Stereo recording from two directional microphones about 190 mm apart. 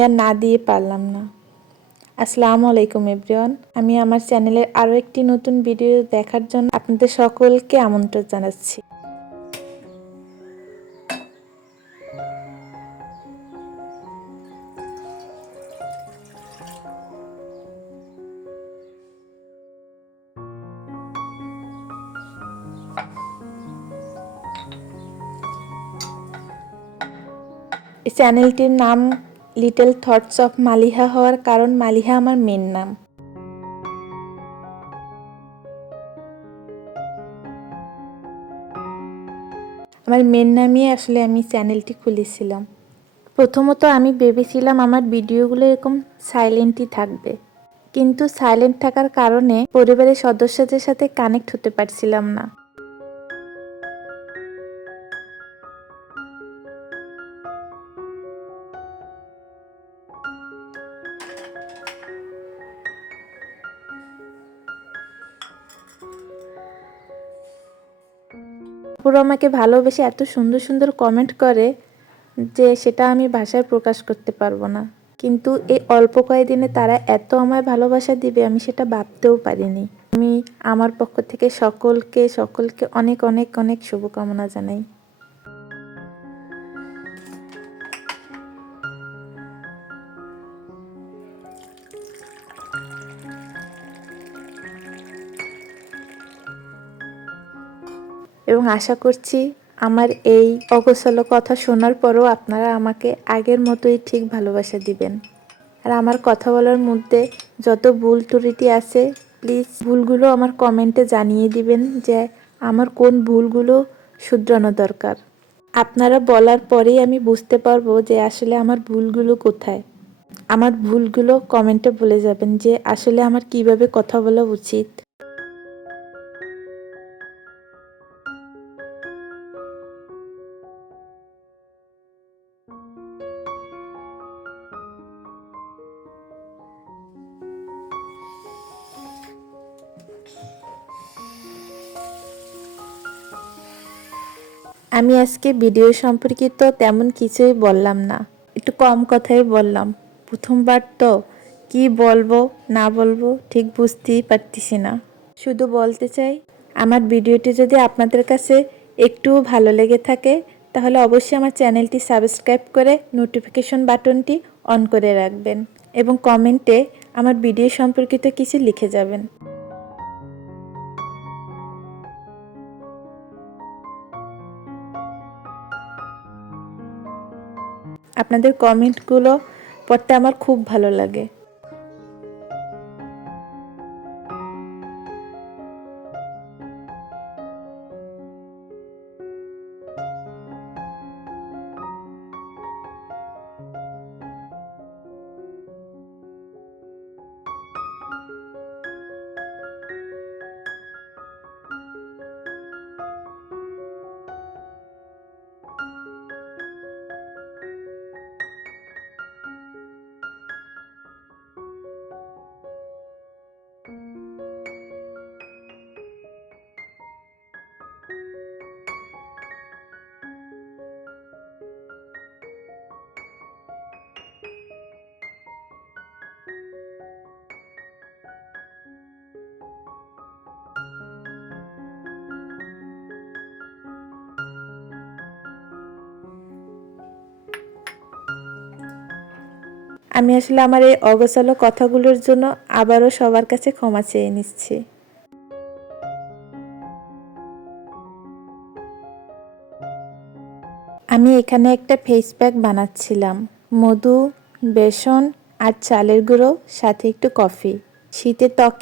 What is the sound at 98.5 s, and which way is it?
A woman's voice, 15° right (ahead or behind).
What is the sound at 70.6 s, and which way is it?
A woman's voice, 20° right (ahead or behind).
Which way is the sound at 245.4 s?
Centre (ahead or behind).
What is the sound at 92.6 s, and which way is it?
Music, 5° right (ahead or behind).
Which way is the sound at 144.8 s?
40° right (ahead or behind).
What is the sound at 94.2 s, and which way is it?
Music, 5° right (ahead or behind).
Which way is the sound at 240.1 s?
35° right (ahead or behind).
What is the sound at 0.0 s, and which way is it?
A woman's voice, 30° right (ahead or behind).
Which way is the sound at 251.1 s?
40° right (ahead or behind).